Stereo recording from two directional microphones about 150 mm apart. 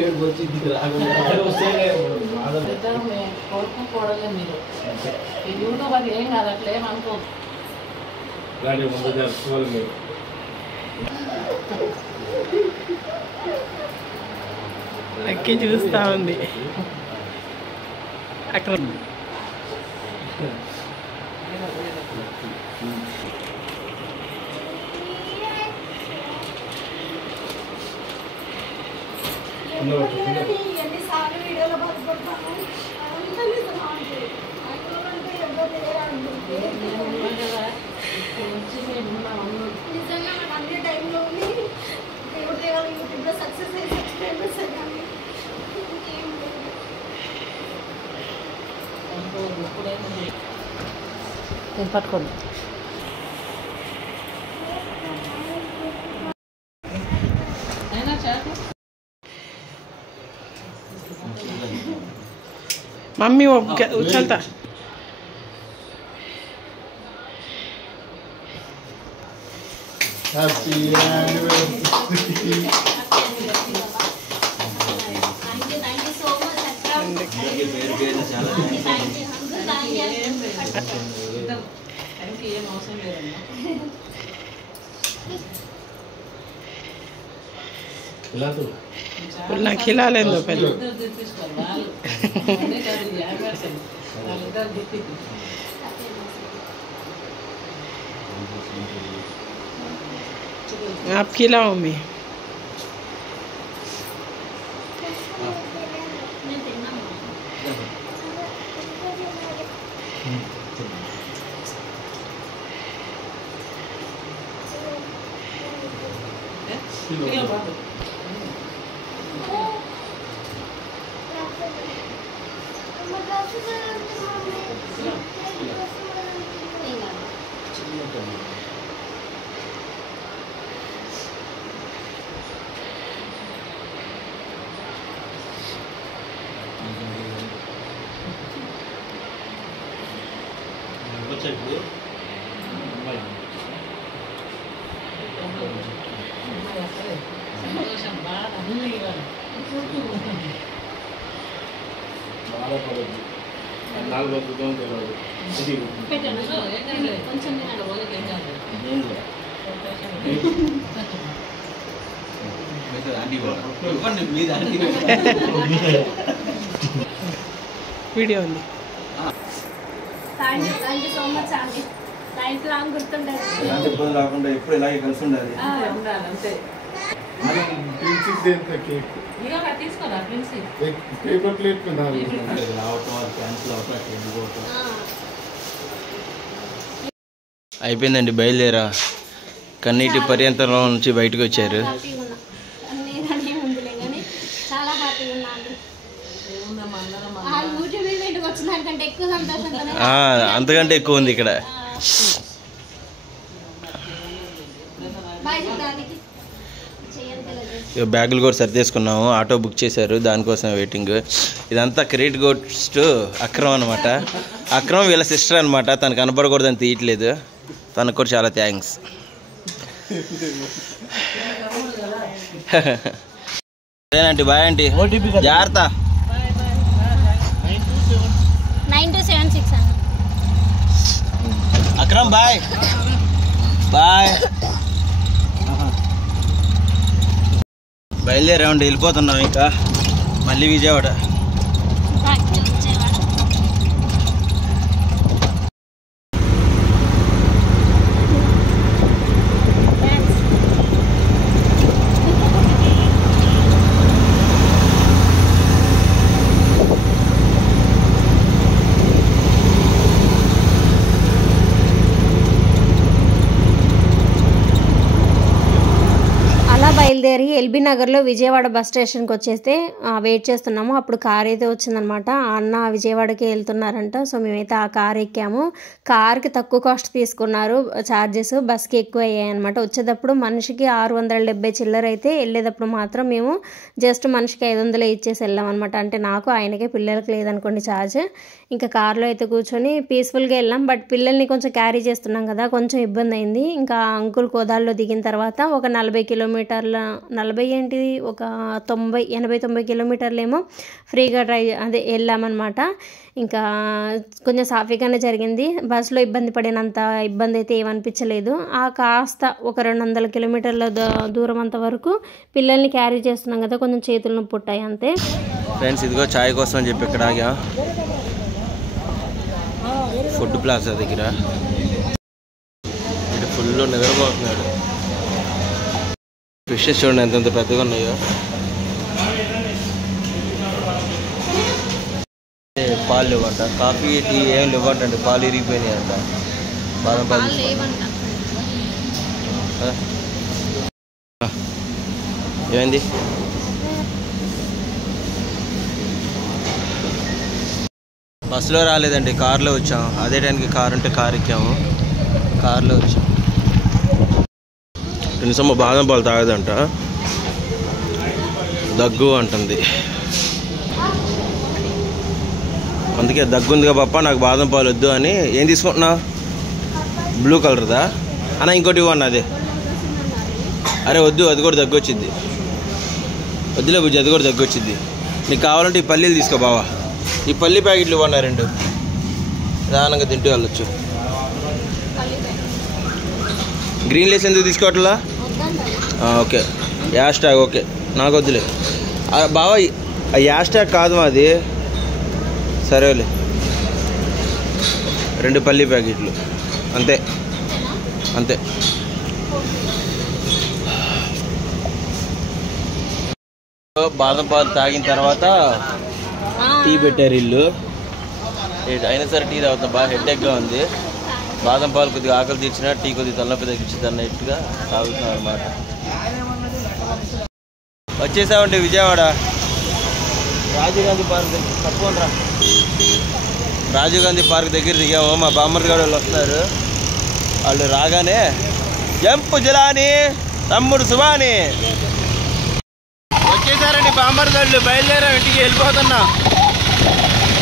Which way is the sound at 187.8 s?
5° left (ahead or behind).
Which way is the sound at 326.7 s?
Centre (ahead or behind).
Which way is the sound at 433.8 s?
10° left (ahead or behind).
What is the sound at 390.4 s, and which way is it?
Speech, 15° left (ahead or behind).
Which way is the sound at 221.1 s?
Centre (ahead or behind).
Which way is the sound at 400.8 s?
30° left (ahead or behind).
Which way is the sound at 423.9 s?
5° right (ahead or behind).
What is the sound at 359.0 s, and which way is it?
Speech, centre (ahead or behind).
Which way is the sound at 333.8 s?
15° right (ahead or behind).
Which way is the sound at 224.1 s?
30° left (ahead or behind).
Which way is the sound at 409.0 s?
5° right (ahead or behind).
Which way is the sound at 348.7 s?
5° left (ahead or behind).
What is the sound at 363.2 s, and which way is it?
Speech, 20° left (ahead or behind).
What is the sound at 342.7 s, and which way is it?
Speech, 5° left (ahead or behind).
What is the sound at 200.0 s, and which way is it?
Speech, 10° left (ahead or behind).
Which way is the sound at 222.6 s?
Centre (ahead or behind).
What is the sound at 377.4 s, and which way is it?
Speech, centre (ahead or behind).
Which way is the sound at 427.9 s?
10° right (ahead or behind).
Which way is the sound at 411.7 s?
5° right (ahead or behind).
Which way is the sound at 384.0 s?
10° left (ahead or behind).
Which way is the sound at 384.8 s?
5° right (ahead or behind).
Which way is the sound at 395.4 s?
20° left (ahead or behind).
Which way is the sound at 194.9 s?
10° left (ahead or behind).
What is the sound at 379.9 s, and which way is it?
Speech, 5° right (ahead or behind).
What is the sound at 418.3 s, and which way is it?
Speech, centre (ahead or behind).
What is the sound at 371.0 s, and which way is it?
A man's voice, 35° left (ahead or behind).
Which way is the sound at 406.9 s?
60° right (ahead or behind).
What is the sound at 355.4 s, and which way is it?
Speech, 10° left (ahead or behind).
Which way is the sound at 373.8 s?
45° left (ahead or behind).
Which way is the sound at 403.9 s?
Centre (ahead or behind).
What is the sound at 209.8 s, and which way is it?
A man's voice, 5° right (ahead or behind).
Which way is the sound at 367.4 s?
25° left (ahead or behind).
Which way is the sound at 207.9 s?
5° left (ahead or behind).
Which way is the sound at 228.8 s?
90° right.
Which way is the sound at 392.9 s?
15° left (ahead or behind).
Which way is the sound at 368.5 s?
25° left (ahead or behind).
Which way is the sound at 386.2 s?
5° left (ahead or behind).